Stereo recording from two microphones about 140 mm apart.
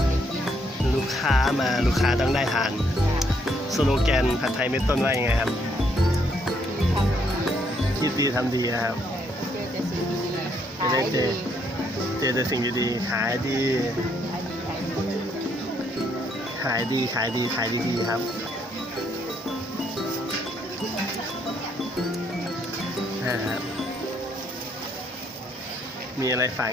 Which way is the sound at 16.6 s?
25° right (ahead or behind).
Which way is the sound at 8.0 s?
25° right (ahead or behind).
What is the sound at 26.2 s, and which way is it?
Speech, 20° right (ahead or behind).